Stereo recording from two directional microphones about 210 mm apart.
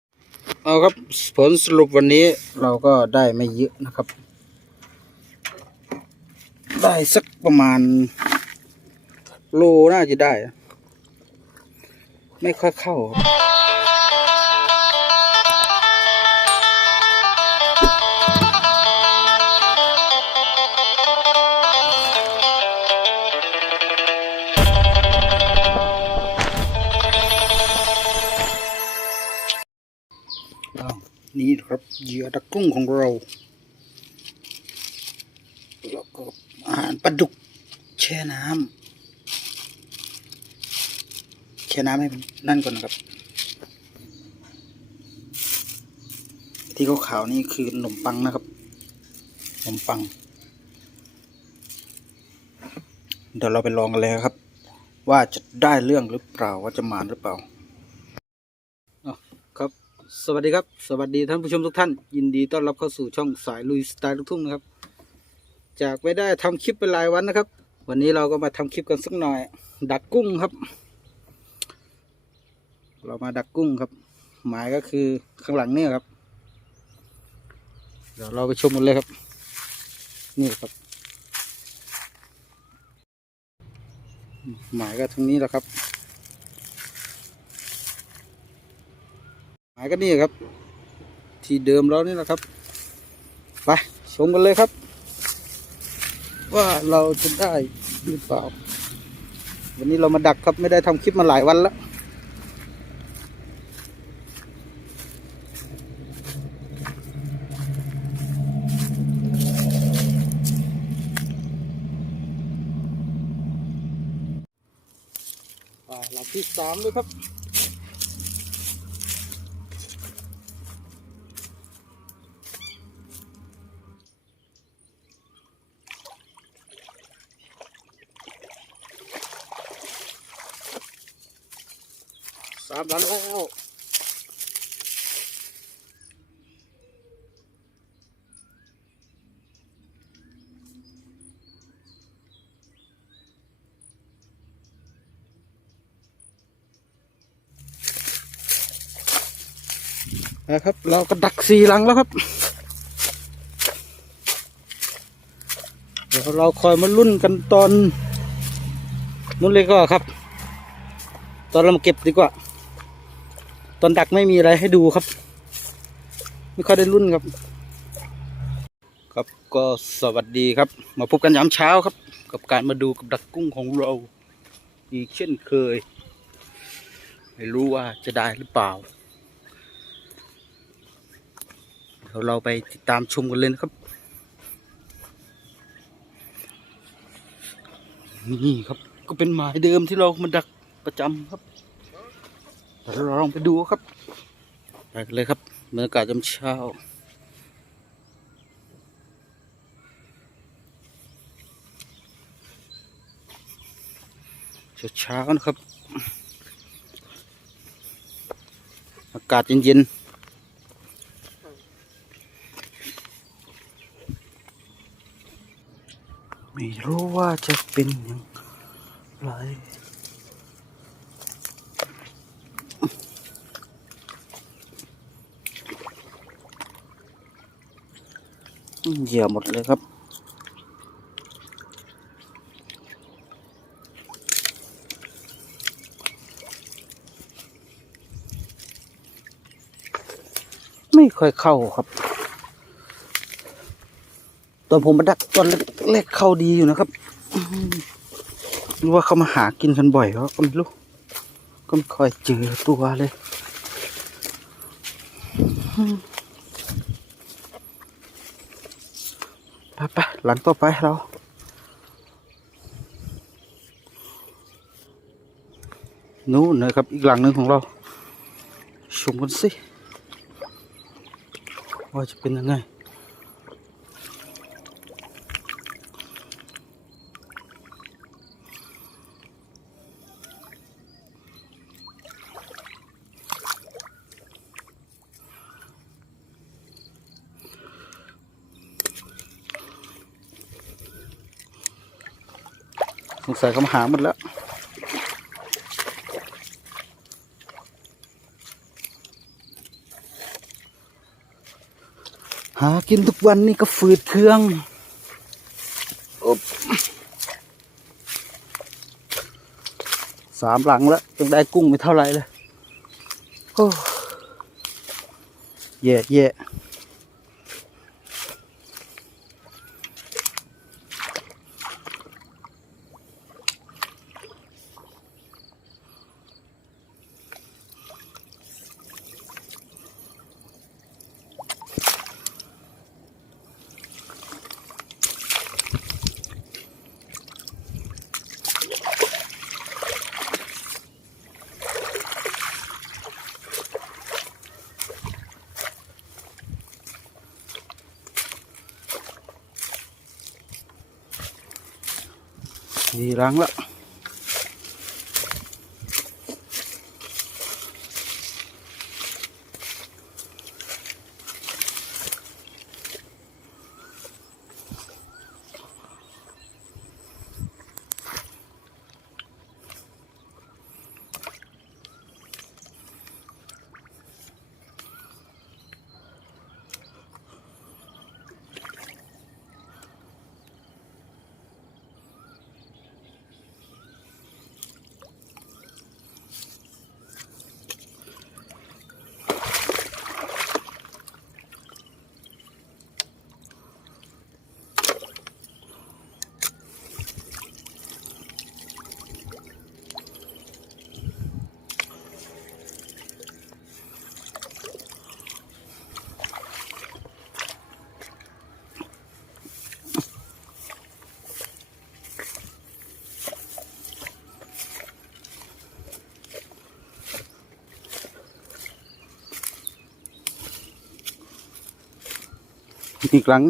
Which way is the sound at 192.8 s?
20° right (ahead or behind).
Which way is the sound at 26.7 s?
30° left (ahead or behind).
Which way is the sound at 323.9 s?
Centre (ahead or behind).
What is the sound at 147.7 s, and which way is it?
Tearing, 50° left (ahead or behind).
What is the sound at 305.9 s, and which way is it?
Dog, centre (ahead or behind).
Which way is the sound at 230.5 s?
10° left (ahead or behind).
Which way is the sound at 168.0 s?
10° left (ahead or behind).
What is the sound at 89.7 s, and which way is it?
Speech, centre (ahead or behind).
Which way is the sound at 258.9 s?
25° left (ahead or behind).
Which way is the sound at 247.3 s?
Centre (ahead or behind).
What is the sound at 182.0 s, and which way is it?
Speech, 5° left (ahead or behind).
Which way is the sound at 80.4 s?
20° right (ahead or behind).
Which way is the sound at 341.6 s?
5° left (ahead or behind).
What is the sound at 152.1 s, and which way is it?
Speech, 35° left (ahead or behind).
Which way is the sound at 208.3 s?
Centre (ahead or behind).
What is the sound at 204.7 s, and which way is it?
Speech, 5° left (ahead or behind).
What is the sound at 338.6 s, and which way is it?
Trickle, 25° right (ahead or behind).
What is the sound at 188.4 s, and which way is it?
Speech, 20° right (ahead or behind).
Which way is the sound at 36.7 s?
5° right (ahead or behind).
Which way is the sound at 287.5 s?
10° right (ahead or behind).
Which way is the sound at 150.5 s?
40° left (ahead or behind).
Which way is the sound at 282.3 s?
5° right (ahead or behind).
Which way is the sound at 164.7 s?
5° left (ahead or behind).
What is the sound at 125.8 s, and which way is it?
Drip, centre (ahead or behind).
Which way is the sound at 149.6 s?
45° left (ahead or behind).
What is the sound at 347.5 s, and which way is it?
Biting, 5° right (ahead or behind).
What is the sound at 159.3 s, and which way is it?
Music, 5° left (ahead or behind).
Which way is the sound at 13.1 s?
30° left (ahead or behind).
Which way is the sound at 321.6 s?
15° left (ahead or behind).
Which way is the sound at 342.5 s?
15° right (ahead or behind).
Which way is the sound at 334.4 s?
Centre (ahead or behind).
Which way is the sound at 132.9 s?
20° right (ahead or behind).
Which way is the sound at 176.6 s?
Centre (ahead or behind).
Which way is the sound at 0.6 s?
5° left (ahead or behind).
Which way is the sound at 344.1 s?
Centre (ahead or behind).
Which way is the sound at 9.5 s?
10° left (ahead or behind).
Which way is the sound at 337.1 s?
10° left (ahead or behind).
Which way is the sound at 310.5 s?
5° right (ahead or behind).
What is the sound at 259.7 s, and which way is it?
Speech, 5° right (ahead or behind).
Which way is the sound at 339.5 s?
5° right (ahead or behind).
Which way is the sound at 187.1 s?
5° left (ahead or behind).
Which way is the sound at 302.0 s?
5° left (ahead or behind).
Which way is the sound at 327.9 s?
15° right (ahead or behind).